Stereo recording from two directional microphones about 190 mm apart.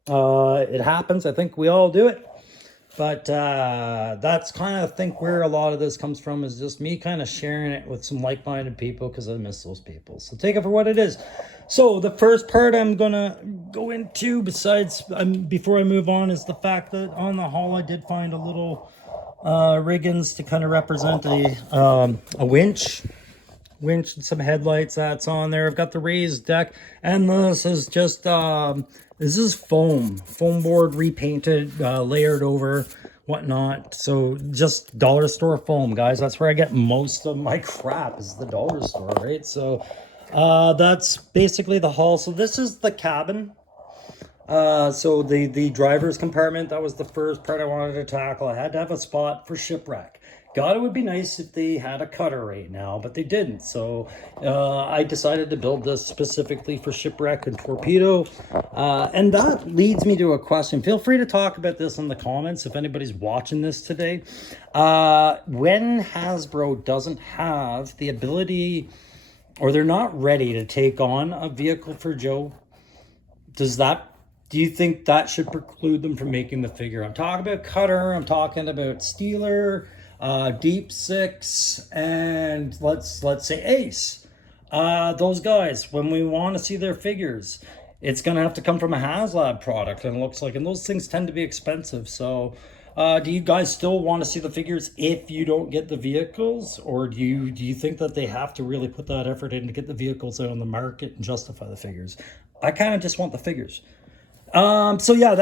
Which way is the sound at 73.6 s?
15° right (ahead or behind).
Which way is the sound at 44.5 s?
15° right (ahead or behind).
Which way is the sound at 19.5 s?
10° right (ahead or behind).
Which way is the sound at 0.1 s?
10° right (ahead or behind).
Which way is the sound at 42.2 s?
30° right (ahead or behind).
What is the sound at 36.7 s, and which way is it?
Speech, 30° right (ahead or behind).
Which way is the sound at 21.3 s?
20° right (ahead or behind).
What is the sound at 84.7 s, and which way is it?
Speech, 10° right (ahead or behind).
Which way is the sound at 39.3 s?
30° right (ahead or behind).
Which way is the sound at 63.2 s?
10° right (ahead or behind).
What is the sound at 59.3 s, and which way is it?
Speech, 25° right (ahead or behind).